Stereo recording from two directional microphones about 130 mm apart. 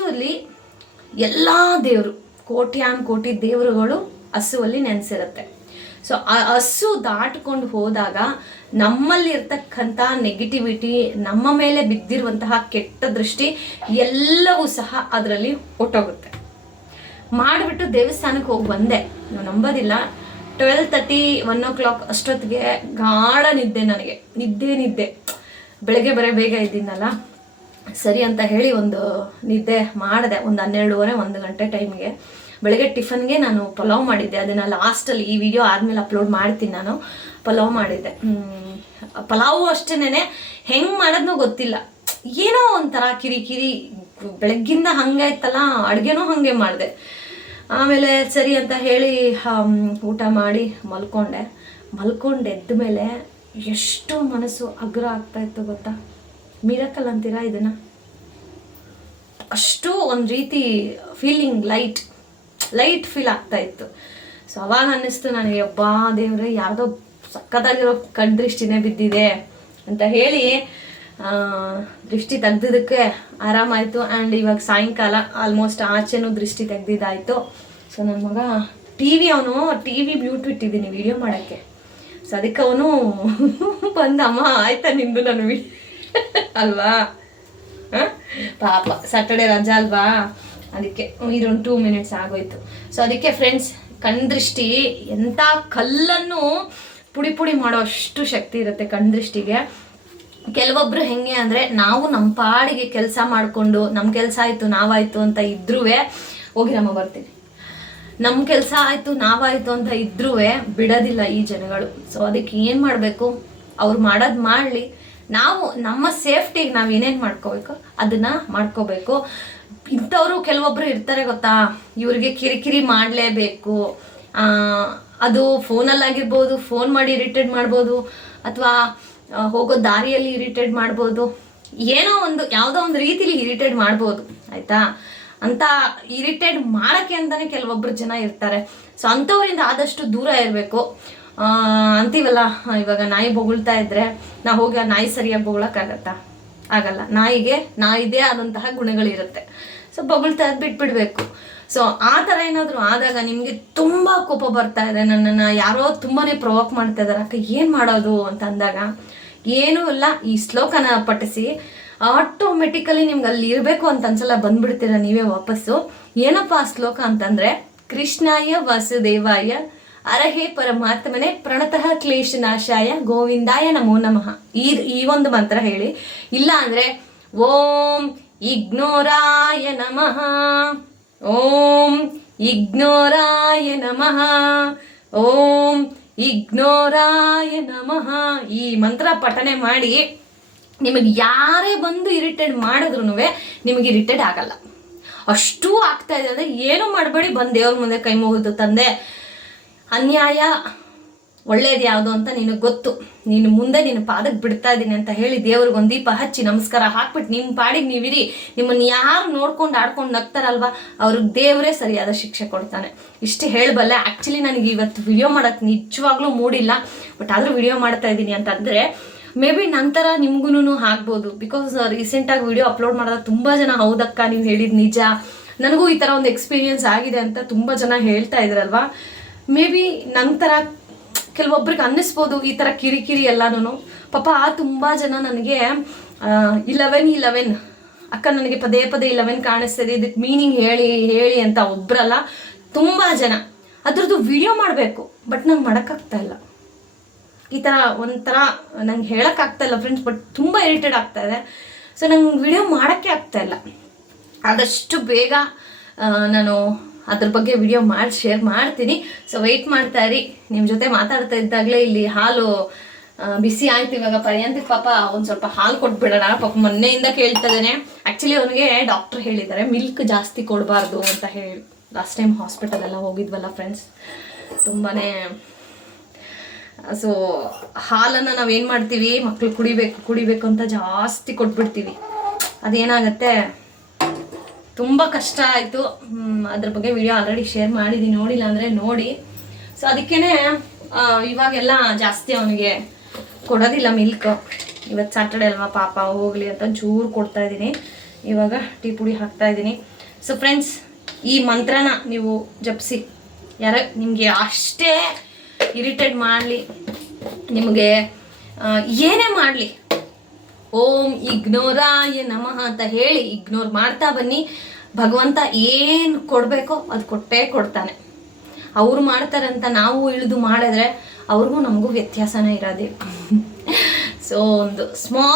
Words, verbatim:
ಹಸುವಲ್ಲಿ ಎಲ್ಲ ದೇವರು, ಕೋಟ್ಯಾನ್ ಕೋಟಿ ದೇವರುಗಳು ಹಸುವಲ್ಲಿ ನೆನೆಸಿರುತ್ತೆ. ಸೊ ಆ ಹಸು ದಾಟ್ಕೊಂಡು ಹೋದಾಗ ನಮ್ಮಲ್ಲಿ ಇರ್ತಕ್ಕಂಥ ನೆಗೆಟಿವಿಟಿ, ನಮ್ಮ ಮೇಲೆ ಬಿದ್ದಿರುವಂತಹ ಕೆಟ್ಟ ದೃಷ್ಟಿ ಎಲ್ಲವೂ ಸಹ ಅದರಲ್ಲಿ ಹೊಟ್ಟೋಗುತ್ತೆ. ಮಾಡಿಬಿಟ್ಟು ದೇವಸ್ಥಾನಕ್ಕೆ ಹೋಗಿ ಬಂದೆ, ನೀವು ನಂಬೋದಿಲ್ಲ, ಟ್ವೆಲ್ ತರ್ಟಿ ಒನ್ ಓ ಕ್ಲಾಕ್ ಅಷ್ಟೊತ್ತಿಗೆ ಗಾಢ ನಿದ್ದೆ, ನನಗೆ ನಿದ್ದೆ ನಿದ್ದೆ ಬೆಳಗ್ಗೆ ಬರೀ ಬೇಗ ಇದ್ದೀನಲ್ಲ, ಸರಿ ಅಂತ ಹೇಳಿ ಒಂದು ನಿದ್ದೆ ಮಾಡಿದೆ. ಒಂದು ಹನ್ನೆರಡೂವರೆ ಒಂದು ಗಂಟೆ ಟೈಮ್ಗೆ ಬೆಳಗ್ಗೆ ಟಿಫನ್ಗೆ ನಾನು ಪಲಾವ್ ಮಾಡಿದ್ದೆ. ಅದನ್ನು ಲಾಸ್ಟಲ್ಲಿ ಈ ವಿಡಿಯೋ ಆದಮೇಲೆ ಅಪ್ಲೋಡ್ ಮಾಡ್ತೀನಿ. ನಾನು ಪಲಾವ್ ಮಾಡಿದ್ದೆ. ಪಲಾವು ಅಷ್ಟೇನೆ ಹೆಂಗೆ ಮಾಡೋದನ್ನೂ ಗೊತ್ತಿಲ್ಲ, ಏನೋ ಒಂಥರ ಕಿರಿ ಕಿರಿ ಬೆಳಗ್ಗಿಂದ ಹಂಗೆ ಇತ್ತಲ್ಲ, ಅಡುಗೆನೂ ಹಾಗೆ ಮಾಡಿದೆ. ಆಮೇಲೆ ಸರಿ ಅಂತ ಹೇಳಿ ಊಟ ಮಾಡಿ ಮಲ್ಕೊಂಡೆ. ಮಲ್ಕೊಂಡು ಎದ್ದ ಮೇಲೆ ಎಷ್ಟು ಮನಸ್ಸು ಅಗ್ರ ಆಗ್ತಾಯಿತ್ತು ಗೊತ್ತಾ. ಮಿರಾಕಲ್ ಅಂತೀರಾ ಇದನ್ನು? ಅಷ್ಟು ಒಂದು ರೀತಿ ಫೀಲಿಂಗ್ ಲೈಟ್ ಲೈಟ್ ಫೀಲ್ ಆಗ್ತಾಯಿತ್ತು. ಸೊ ಅವಾಗ ಅನ್ನಿಸ್ತು ನನಗೆ, ಅಬ್ಬಾ ದೇವ್ರೆ, ಯಾವುದೋ ಸಕ್ಕತ್ತಾಗಿರೋ ಕಣ್ದೃಷ್ಟಿನೇ ಬಿದ್ದಿದೆ ಅಂತ ಹೇಳಿ ದೃಷ್ಟಿ ತೆಗ್ದಿದ್ದಕ್ಕೆ ಆರಾಮಾಯಿತು. ಆ್ಯಂಡ್ ಇವಾಗ ಸಾಯಂಕಾಲ ಆಲ್ಮೋಸ್ಟ್ ಆಚೆನೂ ದೃಷ್ಟಿ ತೆಗ್ದಿದ್ದಾಯಿತು. ಸೊ ನನ್ನ ಮಗ ಟಿ ವಿ ಅವನು ಟಿ ವಿ ಬ್ಲೂಟೂತ್ ಇಟ್ಟಿದ್ದೀನಿ ವಿಡಿಯೋ ಮಾಡೋಕ್ಕೆ. ಸೊ ಅದಕ್ಕೆ ಅವನು ಬಂದು, ಅಮ್ಮ ಆಯ್ತಾ ನಿಂದು ನಾನು ವಿ ಅಲ್ವಾ, ಹಾಂ ಪಾಪ ಸ್ಯಾಟರ್ಡೆ ರಜಾ ಅಲ್ವಾ, ಅದಕ್ಕೆ ಇದೊಂದು ಟೂ ಮಿನಿಟ್ಸ್ ಆಗೋಯ್ತು. ಸೊ ಅದಕ್ಕೆ ಫ್ರೆಂಡ್ಸ್, ಕಣ್ದೃಷ್ಟಿ ಎಂಥ ಕಲ್ಲನ್ನು ಪುಡಿ ಪುಡಿ ಮಾಡೋ ಅಷ್ಟು ಶಕ್ತಿ ಇರುತ್ತೆ ಕಣ್ದೃಷ್ಟಿಗೆ. ಕೆಲವೊಬ್ರು ಹೆಂಗೆ ಅಂದರೆ, ನಾವು ನಮ್ಮ ಪಾಡಿಗೆ ಕೆಲಸ ಮಾಡಿಕೊಂಡು ನಮ್ಮ ಕೆಲಸ ಆಯಿತು ನಾವಾಯಿತು ಅಂತ ಇದ್ರೂ, ಹೋಗಿರಮ್ಮ ಬರ್ತೀನಿ, ನಮ್ಮ ಕೆಲಸ ಆಯಿತು ನಾವಾಯಿತು ಅಂತ ಇದ್ರೂ ಬಿಡೋದಿಲ್ಲ ಈ ಜನಗಳು. ಸೊ ಅದಕ್ಕೆ ಏನು ಮಾಡಬೇಕು, ಅವ್ರು ಮಾಡೋದು ಮಾಡಲಿ, ನಾವು ನಮ್ಮ ಸೇಫ್ಟಿಗೆ ನಾವು ಏನೇನು ಮಾಡ್ಕೋಬೇಕು ಅದನ್ನು ಮಾಡ್ಕೋಬೇಕು. ಇಂಥವರು ಕೆಲವೊಬ್ಬರು ಇರ್ತಾರೆ ಗೊತ್ತಾ, ಇವ್ರಿಗೆ ಕಿರಿಕಿರಿ ಮಾಡಲೇಬೇಕು, ಅದು ಫೋನಲ್ಲಾಗಿರ್ಬೋದು, ಫೋನ್ ಮಾಡಿ ಇರಿಟೇಟ್ ಮಾಡ್ಬೋದು, ಅಥವಾ ಹೋಗೋ ದಾರಿಯಲ್ಲಿ ಇರಿಟೇಟ್ ಮಾಡ್ಬೋದು, ಏನೋ ಒಂದು ಯಾವುದೋ ಒಂದು ರೀತಿಲಿ ಇರಿಟೇಟ್ ಮಾಡ್ಬೋದು, ಆಯಿತಾ. ಅಂತ ಇರಿಟೇಟ್ ಮಾಡೋಕ್ಕೆ ಅಂತಲೇ ಕೆಲವೊಬ್ಬರು ಜನ ಇರ್ತಾರೆ. ಸೊ ಅಂಥವರಿಂದ ಆದಷ್ಟು ದೂರ ಇರಬೇಕು. ಅಂತೀವಲ್ಲ, ಇವಾಗ ನಾಯಿ ಬೊಗಳ್ತಾ ಇದ್ದರೆ ನಾವು ಹೋಗಿ ಆ ನಾಯಿ ಸರಿಯಾಗಿ ಬೊಗಳಕ್ಕಾಗತ್ತಾ? ಆಗಲ್ಲ. ನಾಯಿಗೆ ನಾಯಿದೇ ಆದಂತಹ ಗುಣಗಳಿರುತ್ತೆ. ಸೊ ಬೊಗಳ್ತಾ ಇದ್ದು ಬಿಟ್ಬಿಡ್ಬೇಕು. ಸೊ ಆ ಥರ ಏನಾದರೂ ಆದಾಗ ನಿಮಗೆ ತುಂಬ ಕೋಪ ಬರ್ತಾ ಇದೆ, ನನ್ನನ್ನು ಯಾರೋ ತುಂಬಾ ಪ್ರೊವೋಕ್ ಮಾಡ್ತಾ ಇದ್ದಾರೆ, ಅಕ್ಕ ಏನು ಮಾಡೋದು ಅಂತ ಅಂದಾಗ, ಏನೂ ಇಲ್ಲ, ಈ ಶ್ಲೋಕನ ಪಠಿಸಿ, ಆಟೋಮೆಟಿಕಲಿ ನಿಮ್ಗೆ ಅಲ್ಲಿ ಇರಬೇಕು ಅಂತ ಅನ್ಸಲ್ಲ, ಬಂದ್ಬಿಡ್ತೀರ ನೀವೇ ವಾಪಸ್ಸು. ಏನಪ್ಪ ಆ ಶ್ಲೋಕ ಅಂತಂದರೆ, ಕೃಷ್ಣಾಯ ವಾಸುದೇವಾಯ ಅರಹೇ ಪರಮಾತ್ಮನೆ ಪ್ರಣತಃ ಕ್ಲೇಶನಾಶಾಯ ಗೋವಿಂದಾಯ ನಮೋ ನಮಃ. ಈ ಈ ಒಂದು ಮಂತ್ರ ಹೇಳಿ. ಇಲ್ಲ ಅಂದರೆ ಓಂ ಇಗ್ನೋರಾಯ ನಮಃ, ఓం ఇగ్నోరాయ నమః. ఓం ಇಗ್ನೋರಾಯ ನಮಃ. ಈ ಮಂತ್ರ ಪಠನೆ ಮಾಡಿ ನಿಮಗೆ ಯಾರೇ ಬಂದು ಇರಿಟೇಟ್ ಮಾಡಿದ್ರು ನಿಮಗೆ ಇರಿಟೇಟ್ ಆಗಲ್ಲ. ಅಷ್ಟೂ ಆಗ್ತಾ ಇದೆ ಅಂದರೆ ಏನೂ ಮಾಡಬೇಡಿ, ಬಂದು ದೇವ್ರ ಮುಂದೆ ಕೈ ಮುಗಿದು ತಂದೆ ಅನ್ಯಾಯ ಒಳ್ಳೇದು ಯಾವುದು ಅಂತ ನಿನಗೆ ಗೊತ್ತು, ನೀನು ಮುಂದೆ ನಿನ್ನ ಪಾದಕ್ಕೆ ಬಿಡ್ತಾ ಇದ್ದೀನಿ ಅಂತ ಹೇಳಿ ದೇವ್ರಿಗೆ ಒಂದು ದೀಪ ಹಚ್ಚಿ ನಮಸ್ಕಾರ ಹಾಕ್ಬಿಟ್ಟು ನಿಮ್ಮ ಪಾಡಿಗೆ ನೀವಿರಿ. ನಿಮ್ಮನ್ನು ಯಾರು ನೋಡ್ಕೊಂಡು ಆಡ್ಕೊಂಡು ನಗ್ತಾರಲ್ವ ಅವ್ರಿಗೆ ದೇವರೇ ಸರಿಯಾದ ಶಿಕ್ಷೆ ಕೊಡ್ತಾನೆ. ಇಷ್ಟು ಹೇಳಬಲ್ಲೆ. ಆ್ಯಕ್ಚುಲಿ ನನಗೆ ಇವತ್ತು ವಿಡಿಯೋ ಮಾಡೋಕ್ಕೆ ನಿಜವಾಗ್ಲೂ ಮೂಡಿಲ್ಲ, ಬಟ್ ಆದರೂ ವಿಡಿಯೋ ಮಾಡ್ತಾ ಇದ್ದೀನಿ ಅಂತಂದರೆ ಮೇ ಬಿ ನಂತರ ನಿಮ್ಗೂ ಆಗ್ಬೋದು. ಬಿಕಾಸ್ ರೀಸೆಂಟಾಗಿ ವಿಡಿಯೋ ಅಪ್ಲೋಡ್ ಮಾಡಿದಾಗ ತುಂಬ ಜನ ಹೌದಕ್ಕ ನೀವು ಹೇಳಿದ ನಿಜ, ನನಗೂ ಈ ಥರ ಒಂದು ಎಕ್ಸ್ಪೀರಿಯನ್ಸ್ ಆಗಿದೆ ಅಂತ ತುಂಬ ಜನ ಹೇಳ್ತಾ ಇದ್ರಲ್ವ. ಮೇ ಬಿ ನಂತರ ಕೆಲವೊಬ್ರಿಗೆ ಅನ್ನಿಸ್ಬೋದು ಈ ಥರ ಕಿರಿಕಿರಿ ಎಲ್ಲನೂ. ಪಾಪ ತುಂಬ ಜನ ನನಗೆ ಇಲೆವೆನ್ ಇಲೆವೆನ್ ಅಕ್ಕ ನನಗೆ ಪದೇ ಪದೇ ಇಲೆವೆನ್ ಕಾಣಿಸ್ತಿದೆ, ಇದಕ್ಕೆ ಮೀನಿಂಗ್ ಹೇಳಿ ಹೇಳಿ ಅಂತ ಒಬ್ಬರಲ್ಲ ತುಂಬ ಜನ ಅದ್ರದ್ದು ವಿಡಿಯೋ ಮಾಡಬೇಕು, ಬಟ್ ನಂಗೆ ಮಾಡೋಕ್ಕಾಗ್ತಾ ಇಲ್ಲ. ಈ ಥರ ಒಂಥರ ನಂಗೆ ಹೇಳೋಕ್ಕಾಗ್ತಾ ಇಲ್ಲ ಫ್ರೆಂಡ್ಸ್, ಬಟ್ ತುಂಬ ಇರಿಟೇಟ್ ಆಗ್ತಾ ಇದೆ. ಸೊ ನಂಗೆ ವಿಡಿಯೋ ಮಾಡೋಕ್ಕೆ ಆಗ್ತಾ ಇಲ್ಲ. ಆದಷ್ಟು ಬೇಗ ನಾನು ಅದ್ರ ಬಗ್ಗೆ ವಿಡಿಯೋ ಮಾಡಿ ಶೇರ್ ಮಾಡ್ತೀನಿ. ಸೊ ವೆಯ್ಟ್ ಮಾಡ್ತಾ ಇರಿ. ನಿಮ್ಮ ಜೊತೆ ಮಾತಾಡ್ತಾ ಇದ್ದಾಗಲೇ ಇಲ್ಲಿ ಹಾಲು ಬಿಸಿ ಆಯ್ತು. ಇವಾಗ ಪರ್ಯಂತಕ್ಕೆ ಪಾಪ ಒಂದು ಸ್ವಲ್ಪ ಹಾಲು ಕೊಟ್ಬಿಡೋಣ. ಪಾಪ ಮೊನ್ನೆಯಿಂದ ಕೇಳ್ತಾ ಇದ್ದಾನೆ. ಆ್ಯಕ್ಚುಲಿ ಅವನಿಗೆ ಡಾಕ್ಟ್ರ್ ಹೇಳಿದ್ದಾರೆ ಮಿಲ್ಕ್ ಜಾಸ್ತಿ ಕೊಡಬಾರ್ದು ಅಂತ ಹೇಳಿ. ಲಾಸ್ಟ್ ಟೈಮ್ ಹಾಸ್ಪಿಟಲೆಲ್ಲ ಹೋಗಿದ್ವಲ್ಲ ಫ್ರೆಂಡ್ಸ್, ತುಂಬಾ ಸೊ ಹಾಲನ್ನು ನಾವೇನು ಮಾಡ್ತೀವಿ, ಮಕ್ಕಳು ಕುಡಿಬೇಕು ಕುಡಿಬೇಕು ಅಂತ ಜಾಸ್ತಿ ಕೊಟ್ಬಿಡ್ತೀವಿ. ಅದೇನಾಗತ್ತೆ ತುಂಬ ಕಷ್ಟ ಆಯಿತು. ಅದ್ರ ಬಗ್ಗೆ ವಿಡಿಯೋ ಆಲ್ರೆಡಿ ಶೇರ್ ಮಾಡಿದ್ದೀನಿ, ನೋಡಿಲ್ಲ ಅಂದರೆ ನೋಡಿ. ಸೊ ಅದಕ್ಕೇ ಇವಾಗೆಲ್ಲ ಜಾಸ್ತಿ ಅವನಿಗೆ ಕೊಡೋದಿಲ್ಲ ಮಿಲ್ಕ್. ಇವತ್ತು ಸ್ಯಾಟರ್ಡೆ ಅಲ್ವಾ ಪಾಪ ಹೋಗಲಿ ಅಂತ ಜೂರು ಕೊಡ್ತಾಯಿದ್ದೀನಿ. ಇವಾಗ ಟೀ ಪುಡಿ ಹಾಕ್ತಾಯಿದ್ದೀನಿ. ಸೊ ಫ್ರೆಂಡ್ಸ್, ಈ ಮಂತ್ರನ ನೀವು ಜಪಿಸಿ. ಯಾರ ನಿಮಗೆ ಅಷ್ಟೇ ಇರಿಟೇಟ್ ಮಾಡಲಿ, ನಿಮಗೆ ಏನೇ ಮಾಡಲಿ, ಓಂ ಇಗ್ನೋರಾಯ ನಮಃ ಅಂತ ಹೇಳಿ ಇಗ್ನೋರ್ ಮಾಡ್ತಾ ಬನ್ನಿ. ಭಗವಂತ ಏನು ಕೊಡಬೇಕೋ ಅದು ಕೊಟ್ಟೇ ಕೊಡ್ತಾನೆ. ಅವ್ರು ಮಾಡ್ತಾರಂತ ನಾವು ಇಳಿದು ಮಾಡಿದ್ರೆ ಅವ್ರಿಗೂ ನಮಗೂ ವ್ಯತ್ಯಾಸನೇ ಇರೋದಿಲ್ಲ. ಸೊ ಒಂದು ಸ್ಮಾಲ್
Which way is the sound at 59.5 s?
20° left (ahead or behind).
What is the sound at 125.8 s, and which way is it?
Speech, 20° left (ahead or behind).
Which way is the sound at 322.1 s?
25° left (ahead or behind).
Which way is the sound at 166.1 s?
20° left (ahead or behind).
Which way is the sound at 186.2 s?
20° left (ahead or behind).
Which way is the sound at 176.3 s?
25° left (ahead or behind).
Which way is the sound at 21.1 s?
15° left (ahead or behind).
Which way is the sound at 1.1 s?
25° left (ahead or behind).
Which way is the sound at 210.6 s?
15° left (ahead or behind).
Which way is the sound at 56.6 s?
20° left (ahead or behind).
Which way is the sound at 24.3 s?
15° left (ahead or behind).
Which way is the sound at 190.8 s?
15° left (ahead or behind).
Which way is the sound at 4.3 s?
20° left (ahead or behind).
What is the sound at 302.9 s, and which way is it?
A woman's voice, 5° left (ahead or behind).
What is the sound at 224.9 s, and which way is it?
Speech, 25° left (ahead or behind).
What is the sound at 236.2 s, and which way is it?
A woman's voice, 20° left (ahead or behind).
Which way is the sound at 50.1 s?
20° left (ahead or behind).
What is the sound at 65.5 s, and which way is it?
Speech, 20° left (ahead or behind).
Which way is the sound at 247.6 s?
25° left (ahead or behind).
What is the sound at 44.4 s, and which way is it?
Speech, 20° left (ahead or behind).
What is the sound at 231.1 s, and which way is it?
Speech, 25° left (ahead or behind).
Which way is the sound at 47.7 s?
15° left (ahead or behind).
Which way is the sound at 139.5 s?
15° left (ahead or behind).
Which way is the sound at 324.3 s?
25° left (ahead or behind).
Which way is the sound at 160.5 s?
20° left (ahead or behind).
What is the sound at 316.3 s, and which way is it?
Speech, 20° left (ahead or behind).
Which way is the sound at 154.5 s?
25° left (ahead or behind).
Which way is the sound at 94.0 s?
25° left (ahead or behind).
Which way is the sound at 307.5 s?
10° left (ahead or behind).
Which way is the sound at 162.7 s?
15° left (ahead or behind).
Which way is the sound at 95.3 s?
10° left (ahead or behind).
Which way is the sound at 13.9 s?
20° left (ahead or behind).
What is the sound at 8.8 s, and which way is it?
A woman's voice, 20° left (ahead or behind).